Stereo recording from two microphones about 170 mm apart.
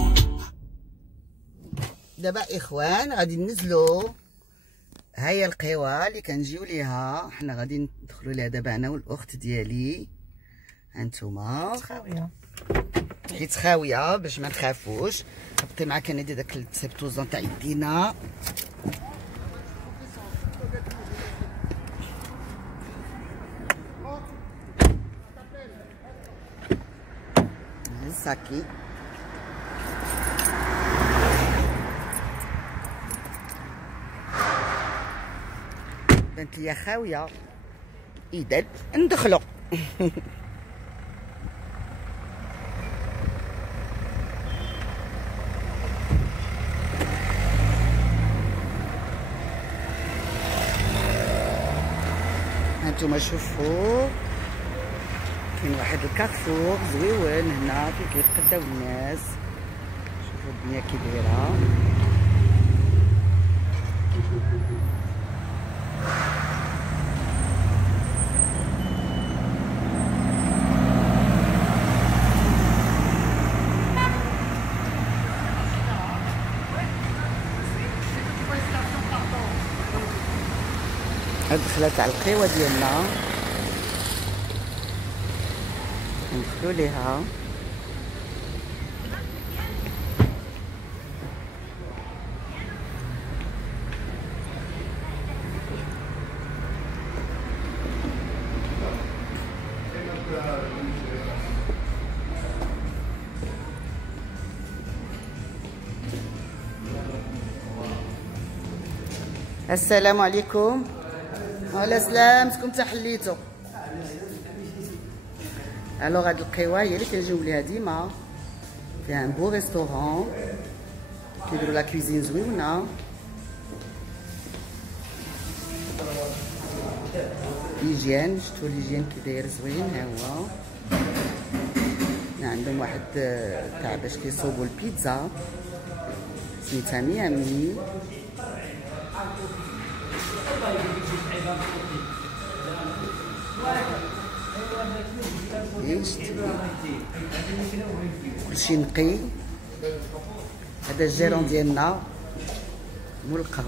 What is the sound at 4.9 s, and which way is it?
Speech, 15° left (ahead or behind).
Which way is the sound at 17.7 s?
10° right (ahead or behind).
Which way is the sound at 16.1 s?
5° left (ahead or behind).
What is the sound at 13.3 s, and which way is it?
Speech, 5° right (ahead or behind).